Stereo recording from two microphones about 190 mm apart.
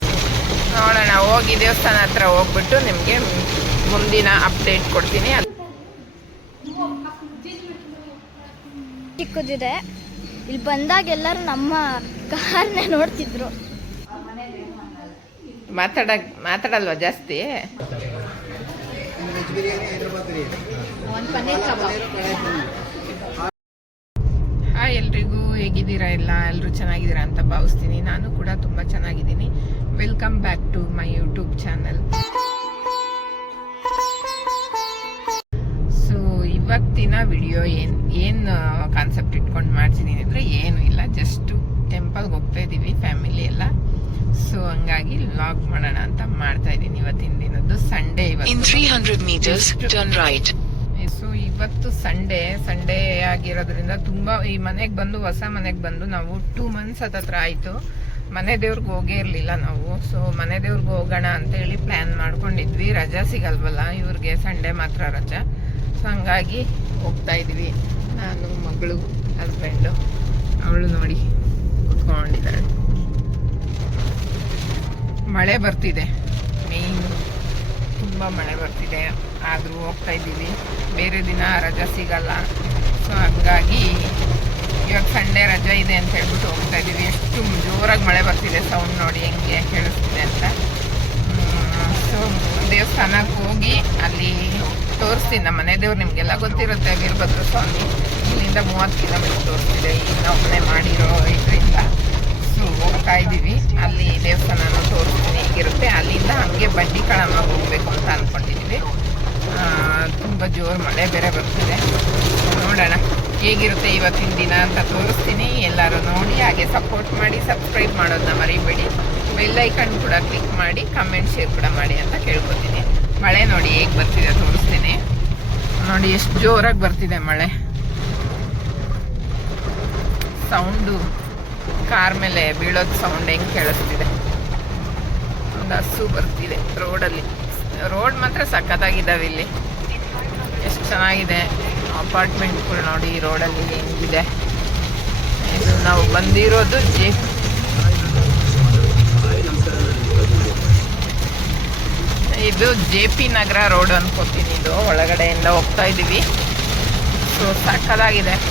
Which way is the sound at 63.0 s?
5° right (ahead or behind).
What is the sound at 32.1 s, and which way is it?
Sitar, centre (ahead or behind).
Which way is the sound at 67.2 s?
15° left (ahead or behind).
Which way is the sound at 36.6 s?
Centre (ahead or behind).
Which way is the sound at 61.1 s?
5° right (ahead or behind).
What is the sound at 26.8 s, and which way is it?
Speech, centre (ahead or behind).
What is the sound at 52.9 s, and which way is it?
Speech, centre (ahead or behind).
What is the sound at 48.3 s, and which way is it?
Speech, 50° right (ahead or behind).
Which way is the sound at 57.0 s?
Centre (ahead or behind).